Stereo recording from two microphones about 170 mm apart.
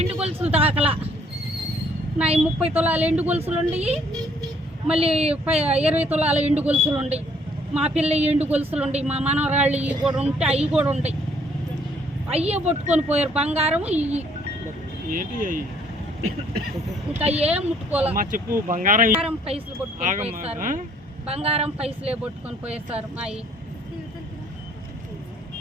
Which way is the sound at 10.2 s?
5° right (ahead or behind).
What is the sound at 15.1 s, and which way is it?
Speech, 55° right (ahead or behind).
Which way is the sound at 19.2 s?
35° right (ahead or behind).